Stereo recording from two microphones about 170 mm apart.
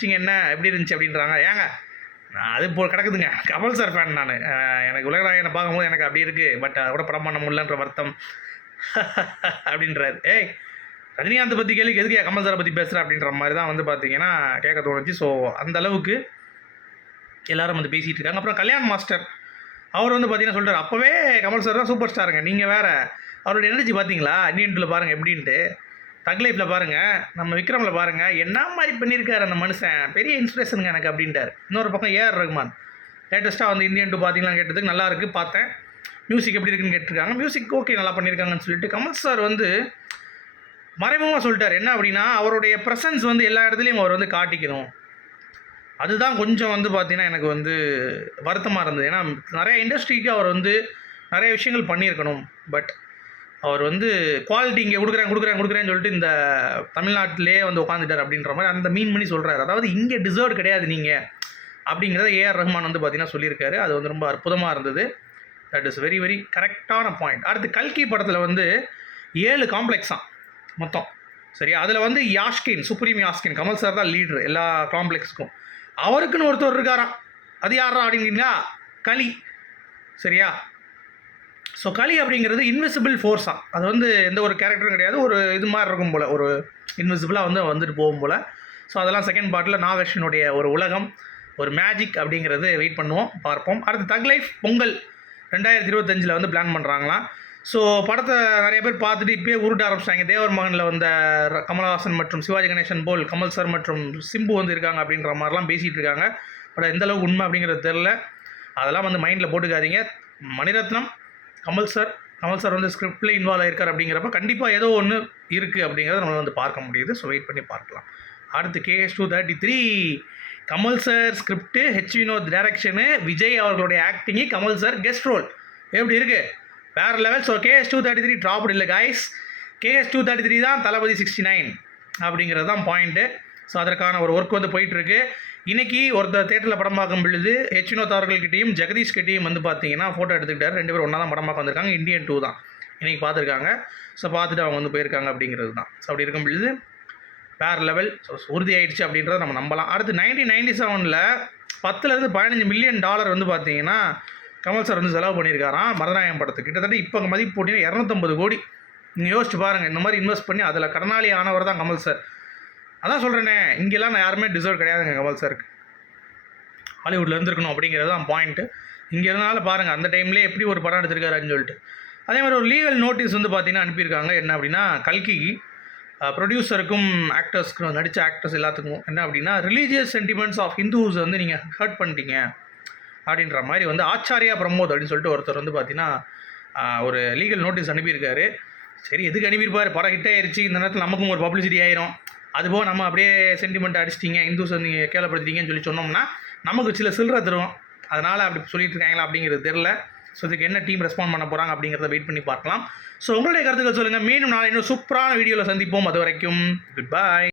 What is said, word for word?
என்ன எப்படி இருந்துச்சு அப்படின்றாங்க. ஏங்க அது இப்போ கிடக்குதுங்க, கமல் சார் ஃபேன் நான். எனக்கு உலகநாயகனை பார்க்கும்போது எனக்கு அப்படி இருக்குது, பட் அதை கூட படம் பண்ண முடியலன்ற வருத்தம் அப்படின்றாரு. ஏய் ரஜினிகாந்தை பற்றி கேள்வி எதுக்கு கமல் சாரை பற்றி பேசுகிற அப்படின்ற மாதிரி தான் வந்து பார்த்தீங்கன்னா கேட்க தோணுச்சு. ஸோ அந்தளவுக்கு எல்லோரும் வந்து பேசிகிட்டு இருக்காங்க. அப்புறம் கல்யாண் மாஸ்டர் அவர் வந்து பார்த்தீங்கன்னா சொல்கிறார், அப்போவே கமல் சார் தான் சூப்பர் ஸ்டாருங்க, நீங்கள் வேறு. அவருடைய எனர்ஜி பார்த்தீங்களா இந்தியன் டூவில் பாருங்கள் எப்படின்ட்டு, தக் லைஃப்பில் பாருங்கள், நம்ம விக்ரமில் பாருங்கள், என்ன மாதிரி பண்ணியிருக்காரு அந்த மனுஷன், பெரிய இன்ஸ்பிரேஷனுங்க எனக்கு அப்படின்ட்டார். இன்னொரு பக்கம் ஏஆர் ரஹ்மான் லேட்டஸ்ட்டாக வந்து இந்தியன் டூ பார்த்தீங்களான்னு கேட்டதுக்கு நல்லா இருக்குது பார்த்தேன், மியூசிக் எப்படி இருக்குன்னு கேட்டிருக்காங்க. மியூசிக் ஓகே நல்லா பண்ணியிருக்காங்கன்னு சொல்லிட்டு கமல் சார் வந்து மறைமுகமாக சொல்லிட்டார். என்ன அப்படின்னா அவருடைய ப்ரெசன்ஸ் வந்து எல்லா இடத்துலையும் அவர் வந்து காட்டிக்கணும். அதுதான் கொஞ்சம் வந்து பார்த்திங்கன்னா எனக்கு வந்து வருத்தமாக இருந்தது. ஏன்னா நிறைய இண்டஸ்ட்ரிக்கு அவர் வந்து நிறைய விஷயங்கள் பண்ணியிருக்கணும். பட் அவர் வந்து குவாலிட்டி இங்கே கொடுக்குறேன் கொடுக்குறேன் கொடுக்குறேன்னு சொல்லிட்டு இந்த தமிழ்நாட்டிலே வந்து உட்காந்துட்டார் அப்படின்ற மாதிரி அந்த மீன் பண்ணி சொல்கிறாரு. அதாவது இங்கே டிசர்வ் கிடையாது நீங்கள் அப்படிங்கிறத ஏஆர் ரஹ்மான் வந்து பார்த்திங்கன்னா சொல்லியிருக்காரு. அது வந்து ரொம்ப அற்புதமாக இருந்தது. தட் இஸ் வெரி வெரி கரெக்டான பாயிண்ட். அடுத்து கல்கி படத்தில் வந்து ஏழு காம்ப்ளெக்ஸாக மொத்தம் சரியா. அதில் வந்து யாஷ்கின் சுப்ரீம் யாஷ்கின் கமல் சார் தான் லீடர் எல்லா காம்ப்ளெக்ஸுக்கும். அவருக்குன்னு ஒருத்தர் இருக்காராம், அது யாரா அப்படிங்கிறீங்களா, களி சரியா. ஸோ களி அப்படிங்கிறது இன்விசிபிள் ஃபோர்ஸாக, அது வந்து எந்த ஒரு கேரக்டரும் கிடையாது, ஒரு இது மாதிரி இருக்கும் போல், ஒரு இன்விசிபிளாக வந்து வந்துட்டு போகும் போல். ஸோ அதெல்லாம் செகண்ட் பார்ட்டில் நாகேஷனுடைய ஒரு உலகம் ஒரு மேஜிக் அப்படிங்கிறது வெயிட் பண்ணுவோம் பார்ப்போம். அடுத்து தக் லைஃப் பொங்கல் ரெண்டாயிரத்தி இருபத்தஞ்சில் வந்து பிளான் பண்ணுறாங்களாம். ஸோ படத்தை நிறைய பேர் பார்த்துட்டு இப்போயே உருட்ட ஆரம்பிச்சிட்டாங்க. தேவர் மகனில் வந்த கமல்ஹாசன் மற்றும் சிவாஜி கணேசன் போல் கமல் சார் மற்றும் சிம்பு வந்து இருக்காங்க அப்படின்ற மாதிரிலாம் பேசிகிட்டு இருக்காங்க. பட் எந்தளவுக்கு உண்மை அப்படிங்கிறது தெரில, அதெல்லாம் வந்து மைண்டில் போட்டுக்காதீங்க. மணிரத்னம் கமல் சார் கமல் சார் வந்து ஸ்கிரிப்டில் இன்வால்வ் ஆகிருக்கார் அப்படிங்கிறப்ப கண்டிப்பாக ஏதோ ஒன்று இருக்குது அப்படிங்கிறத நம்ம வந்து பார்க்க முடியுது. ஸோ வெயிட் பண்ணி பார்க்கலாம். அடுத்து KS two thirty three Kamal sir script, H Vinod direction, Vijay அவர்களுடைய acting, Kamal sir guest role எப்படி இருக்குது, வேறு level. So KS two thirty three dropped இல்லை guys, KS two thirty three தான் தளபதி சிக்ஸ்டி நைன் அப்படிங்கிறது தான் பாயிண்ட்டு. ஸோ அதற்கான ஒரு ஒர்க் வந்து போயிட்டுருக்கு. இன்றைக்கி ஒருத்தர் தேட்டரில் படம் பார்க்கும் பொழுது ஹெச் வினோத் அவர்கள்கிட்டையும் ஜெகதீஷ் கிட்டையும் வந்து பார்த்தீங்கன்னா ஃபோட்டோ எடுத்துக்கிட்டார். ரெண்டு பேரும் ஒன்றா தான் படம் பார்க்க வந்திருக்காங்க. இந்தியன் டூ தான் இன்றைக்கி பார்த்துருக்காங்க. ஸோ பார்த்துட்டு அவங்க வந்து போயிருக்காங்க அப்படிங்கிறது தான். ஸோ அப்படி இருக்கும் பொழுது வேறு லெவல். ஸோ உறுதி ஆகிடுச்சு அப்படின்றத நம்ம நம்பலாம். அடுத்து நைன்டீன் நைன்டி செவனில் பத்துலேருந்து பதினஞ்சு மில்லியன் டாலர் வந்து பார்த்தீங்கன்னா கமல் சார் வந்து செலவு பண்ணியிருக்காராம் மருதநாயகம் படத்துக்கு. கிட்டத்தட்ட இப்போ மதிப்பு போட்டிங்கன்னா இரநூத்தம்பது கோடி. நீங்கள் யோசிச்சு பாருங்கள், இந்த மாதிரி இன்வெஸ்ட் பண்ணி அதில் கடனாளி ஆனவர் தான் கமல் சார். அதான் சொல்கிறேனே, இங்கெல்லாம் நான் யாருமே டிசர்வ் கிடையாதுங்க கமல் சாருக்கு. ஹாலிவுட்டில் இருந்துருக்கணும் அப்படிங்கிறது தான் பாயிண்ட்டு. இங்கே இருந்தாலும் பாருங்கள் அந்த டைம்லேயே எப்படி ஒரு படம் எடுத்திருக்காருன்னு சொல்லிட்டு. அதே மாதிரி ஒரு லீகல் நோட்டீஸ் வந்து பார்த்தீங்கன்னா அனுப்பியிருக்காங்க. என்ன அப்படின்னா கல்கிக்கு ப்ரொடியூசருக்கும் ஆக்டர்ஸ்க்கும் நடித்த ஆக்டர்ஸ் எல்லாத்துக்கும் என்ன அப்படின்னா ரிலீஜியஸ் சென்டிமெண்ட்ஸ் ஆஃப் ஹிந்துஸ் வந்து நீங்கள் ஹர்ட் பண்ணிட்டீங்க அப்படின்ற மாதிரி வந்து ஆச்சாரியா பிரமோத் அப்படின்னு சொல்லிட்டு ஒருத்தர் வந்து பார்த்தீங்கன்னா ஒரு லீகல் நோட்டீஸ் அனுப்பியிருக்காரு. சரி எதுக்கு அனுப்பியிருப்பார், படம் ஹிட் ஆயிடுச்சு, இந்த நேரத்தில் நமக்கும் ஒரு பப்ளிசிட்டி ஆயிரும், அதுபோல் நம்ம அப்படியே சென்டிமெண்ட் அடிச்சிட்டிங்க ஹிந்துஸ் நீங்கள் கேவலப்படுத்திட்டீங்கன்னு சொல்லி சொன்னோம்னா நமக்கு சில சில்லறை தருவோம். அதனால் அப்படி சொல்லிட்டு இருக்காங்களா அப்படிங்கிறது தெரில. ஸோ இதுக்கு என்ன டீம் ரெஸ்பாண்ட் பண்ண போகிறாங்க அப்படிங்கிறத வெயிட் பண்ணி பார்க்கலாம். ஸோ உங்களுடைய கருத்துக்கள் சொல்லுங்கள். மீண்டும் நாளை இன்னும் சூப்பரான வீடியோவில் சந்திப்போம். அது வரைக்கும் குட் பை.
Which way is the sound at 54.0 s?
35° right (ahead or behind).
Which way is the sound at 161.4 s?
40° right (ahead or behind).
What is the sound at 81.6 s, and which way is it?
Speech, 35° right (ahead or behind).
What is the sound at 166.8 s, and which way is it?
A man's voice, 35° right (ahead or behind).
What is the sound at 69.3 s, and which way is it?
Speech, 35° right (ahead or behind).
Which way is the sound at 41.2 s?
35° right (ahead or behind).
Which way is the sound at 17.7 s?
40° right (ahead or behind).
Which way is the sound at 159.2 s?
40° right (ahead or behind).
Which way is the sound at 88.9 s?
35° right (ahead or behind).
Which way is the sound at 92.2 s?
35° right (ahead or behind).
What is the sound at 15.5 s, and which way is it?
A man's voice, 35° right (ahead or behind).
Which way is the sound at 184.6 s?
35° right (ahead or behind).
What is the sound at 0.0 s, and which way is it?
A man's voice, 40° right (ahead or behind).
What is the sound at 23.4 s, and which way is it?
A man's voice, 35° right (ahead or behind).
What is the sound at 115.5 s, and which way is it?
Speech, 35° right (ahead or behind).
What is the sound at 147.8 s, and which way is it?
Speech, 35° right (ahead or behind).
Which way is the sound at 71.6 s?
35° right (ahead or behind).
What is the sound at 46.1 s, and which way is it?
A man's voice, 35° right (ahead or behind).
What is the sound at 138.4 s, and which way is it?
Speech, 35° right (ahead or behind).